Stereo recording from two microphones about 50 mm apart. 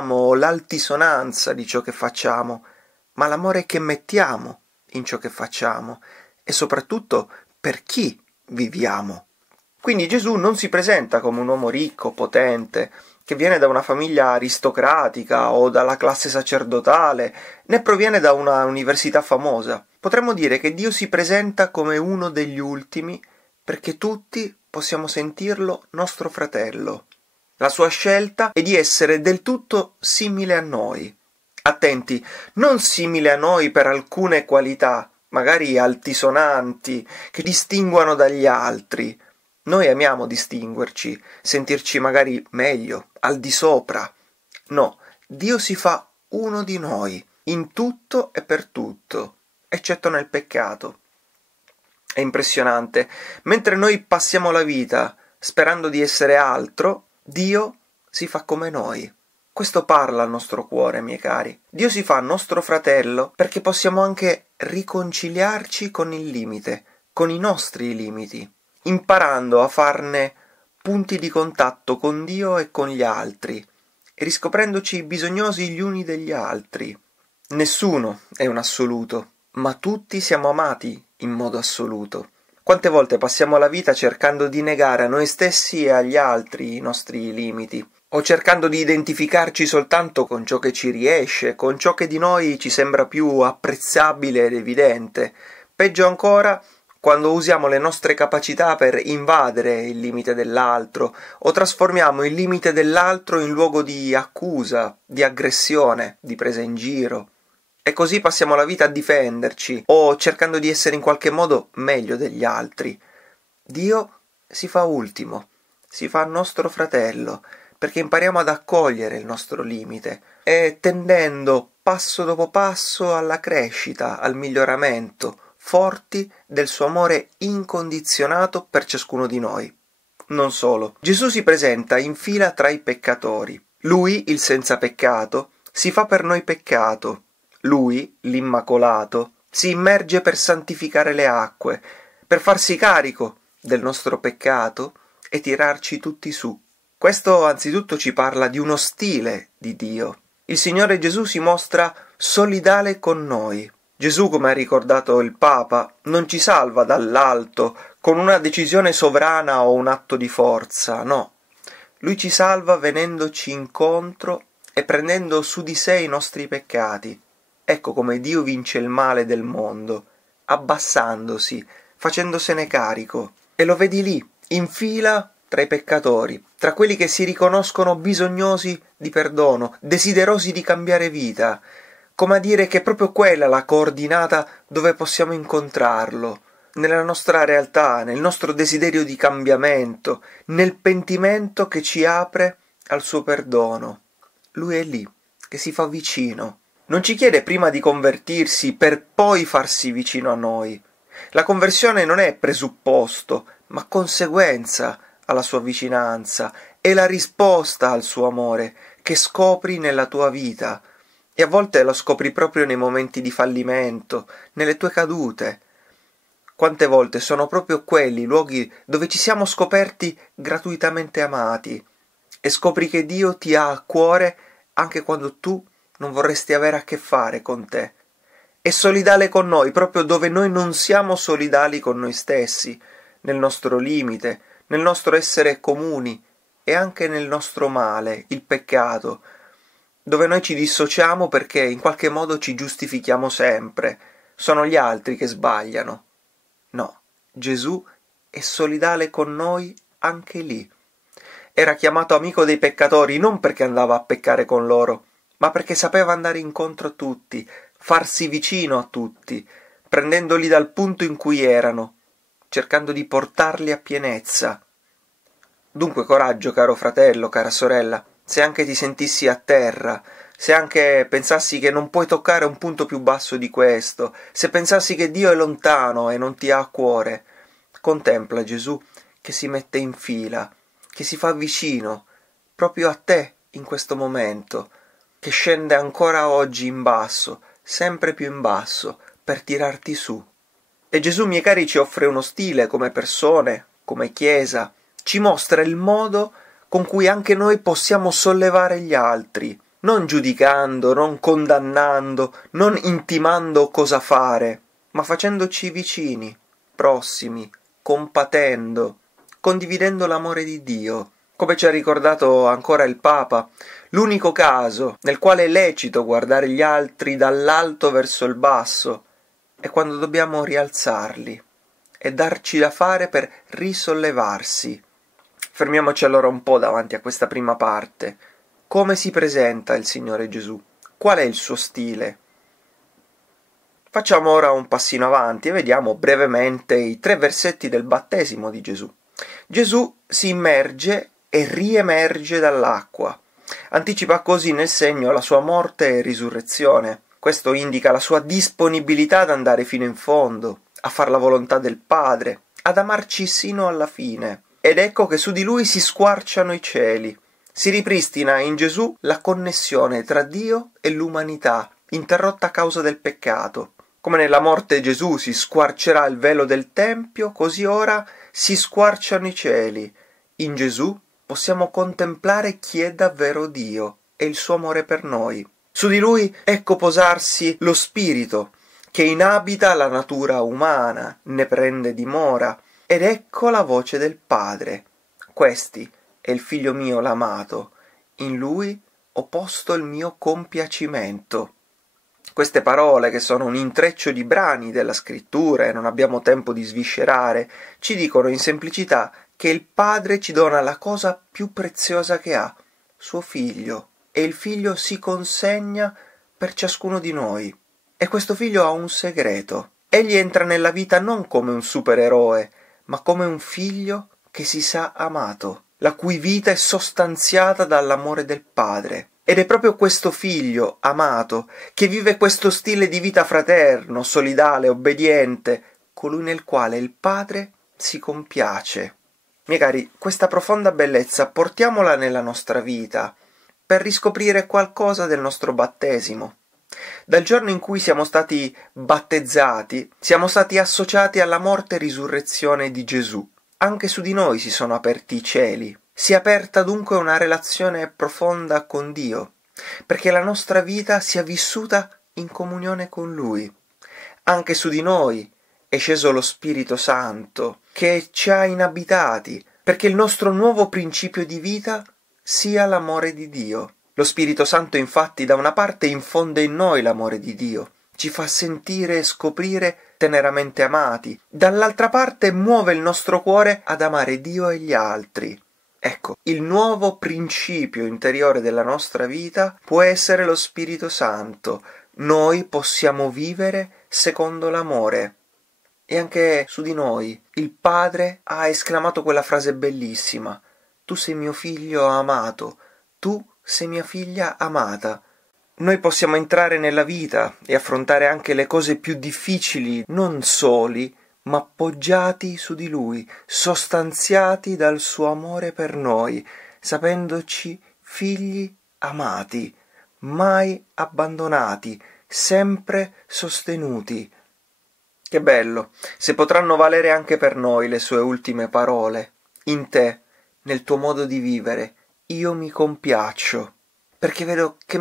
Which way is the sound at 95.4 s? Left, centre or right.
Centre.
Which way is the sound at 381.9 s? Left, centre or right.
Centre.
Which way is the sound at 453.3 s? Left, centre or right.
Centre.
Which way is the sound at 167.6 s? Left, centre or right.
Centre.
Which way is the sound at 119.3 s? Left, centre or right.
Centre.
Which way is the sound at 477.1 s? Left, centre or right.
Centre.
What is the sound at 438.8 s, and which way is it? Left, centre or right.
Speech, centre.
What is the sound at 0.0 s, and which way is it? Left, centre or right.
Speech, centre.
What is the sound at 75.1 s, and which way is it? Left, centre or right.
Speech, centre.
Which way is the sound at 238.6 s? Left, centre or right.
Centre.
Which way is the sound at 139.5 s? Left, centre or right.
Centre.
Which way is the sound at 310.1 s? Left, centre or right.
Centre.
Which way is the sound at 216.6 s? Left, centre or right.
Centre.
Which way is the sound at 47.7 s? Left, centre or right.
Centre.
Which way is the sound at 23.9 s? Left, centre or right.
Centre.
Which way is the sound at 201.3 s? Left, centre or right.
Centre.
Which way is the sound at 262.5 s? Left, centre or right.
Centre.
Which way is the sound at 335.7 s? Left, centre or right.
Centre.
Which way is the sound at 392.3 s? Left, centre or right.
Centre.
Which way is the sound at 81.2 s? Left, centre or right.
Centre.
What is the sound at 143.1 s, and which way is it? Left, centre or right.
Speech, centre.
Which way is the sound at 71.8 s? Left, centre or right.
Centre.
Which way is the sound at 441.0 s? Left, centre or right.
Centre.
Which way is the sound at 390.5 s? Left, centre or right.
Centre.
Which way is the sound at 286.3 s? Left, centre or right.
Centre.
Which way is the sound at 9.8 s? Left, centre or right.
Centre.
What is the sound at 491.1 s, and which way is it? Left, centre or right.
Speech, centre.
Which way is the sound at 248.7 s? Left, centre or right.
Centre.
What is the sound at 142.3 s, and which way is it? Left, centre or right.
Speech, centre.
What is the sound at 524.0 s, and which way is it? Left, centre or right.
Speech, centre.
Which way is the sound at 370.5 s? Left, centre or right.
Centre.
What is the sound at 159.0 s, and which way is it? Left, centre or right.
Speech, centre.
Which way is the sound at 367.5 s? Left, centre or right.
Centre.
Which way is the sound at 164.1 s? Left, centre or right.
Right.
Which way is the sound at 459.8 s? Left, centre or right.
Centre.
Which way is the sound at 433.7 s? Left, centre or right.
Centre.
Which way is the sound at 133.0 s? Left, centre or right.
Centre.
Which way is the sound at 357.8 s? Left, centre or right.
Centre.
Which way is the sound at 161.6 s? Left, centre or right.
Right.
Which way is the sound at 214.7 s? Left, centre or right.
Centre.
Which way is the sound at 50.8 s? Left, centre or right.
Right.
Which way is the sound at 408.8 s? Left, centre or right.
Right.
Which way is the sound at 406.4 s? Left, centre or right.
Centre.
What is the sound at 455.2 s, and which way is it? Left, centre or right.
Speech, centre.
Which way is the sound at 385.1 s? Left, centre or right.
Right.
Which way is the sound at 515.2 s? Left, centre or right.
Centre.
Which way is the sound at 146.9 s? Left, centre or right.
Centre.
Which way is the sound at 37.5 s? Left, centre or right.
Centre.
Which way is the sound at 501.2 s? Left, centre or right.
Centre.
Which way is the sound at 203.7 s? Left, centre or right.
Centre.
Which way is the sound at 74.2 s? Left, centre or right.
Centre.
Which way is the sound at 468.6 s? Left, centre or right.
Centre.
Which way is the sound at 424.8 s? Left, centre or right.
Right.